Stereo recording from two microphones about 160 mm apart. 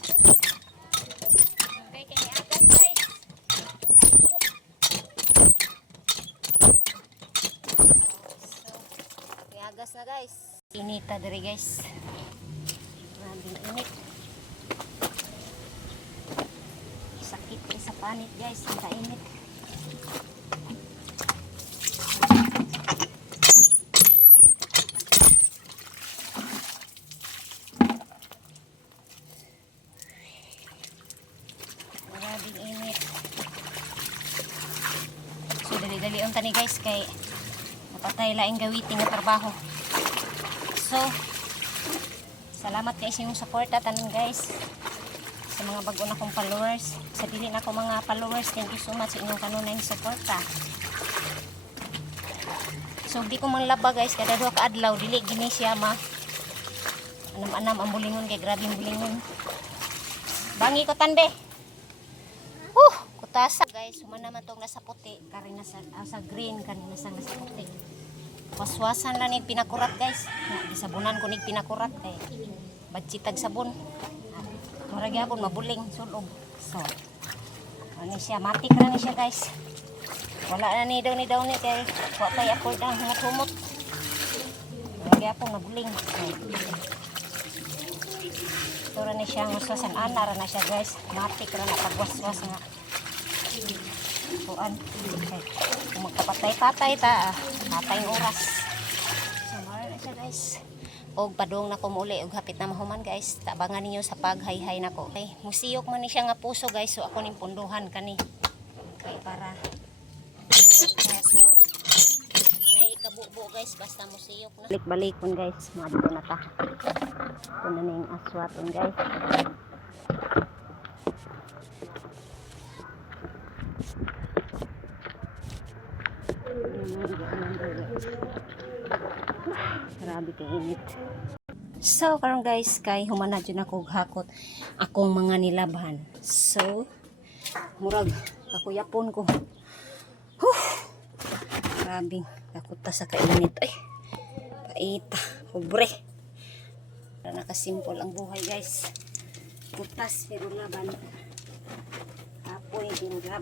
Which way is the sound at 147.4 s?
Centre (ahead or behind).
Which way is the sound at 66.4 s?
5° left (ahead or behind).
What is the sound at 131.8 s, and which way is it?
A woman's voice, 10° right (ahead or behind).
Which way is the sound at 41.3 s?
25° left (ahead or behind).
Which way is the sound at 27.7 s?
35° left (ahead or behind).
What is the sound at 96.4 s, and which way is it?
Speech, 5° left (ahead or behind).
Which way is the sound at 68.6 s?
5° left (ahead or behind).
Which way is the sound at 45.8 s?
5° right (ahead or behind).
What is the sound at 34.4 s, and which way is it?
Trickle, 25° left (ahead or behind).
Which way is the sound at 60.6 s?
Centre (ahead or behind).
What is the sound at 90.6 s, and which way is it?
Speech, 25° left (ahead or behind).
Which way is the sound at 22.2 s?
30° left (ahead or behind).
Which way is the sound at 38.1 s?
5° left (ahead or behind).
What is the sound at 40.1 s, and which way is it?
Water, 25° left (ahead or behind).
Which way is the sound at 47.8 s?
5° left (ahead or behind).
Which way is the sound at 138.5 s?
20° right (ahead or behind).